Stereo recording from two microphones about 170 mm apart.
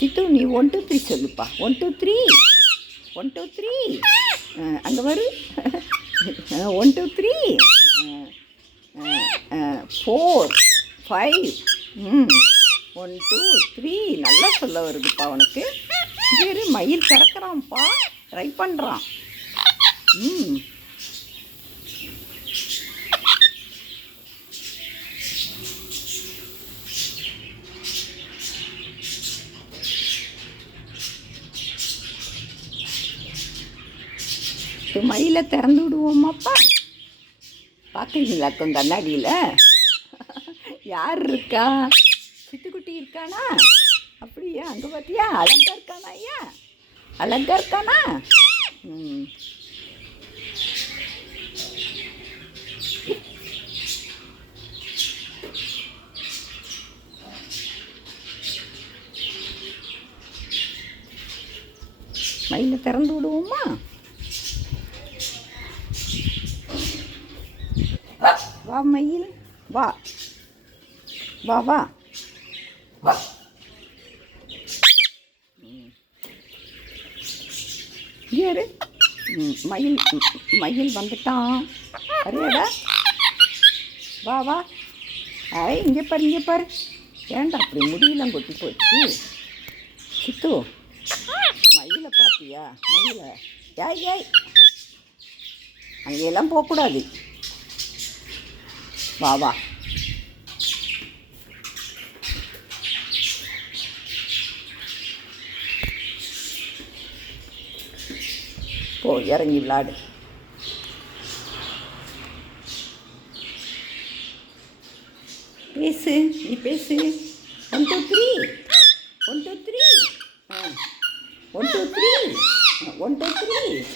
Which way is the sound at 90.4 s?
25° left (ahead or behind).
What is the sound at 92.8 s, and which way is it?
Speech, 10° right (ahead or behind).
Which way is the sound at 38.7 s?
10° left (ahead or behind).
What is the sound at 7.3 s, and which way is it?
Speech, 15° left (ahead or behind).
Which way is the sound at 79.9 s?
Centre (ahead or behind).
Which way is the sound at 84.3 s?
5° left (ahead or behind).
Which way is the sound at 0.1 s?
20° left (ahead or behind).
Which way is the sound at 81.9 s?
5° right (ahead or behind).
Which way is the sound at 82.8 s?
5° right (ahead or behind).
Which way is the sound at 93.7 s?
25° left (ahead or behind).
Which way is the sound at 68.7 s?
5° right (ahead or behind).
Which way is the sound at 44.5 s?
10° left (ahead or behind).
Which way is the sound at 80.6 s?
15° left (ahead or behind).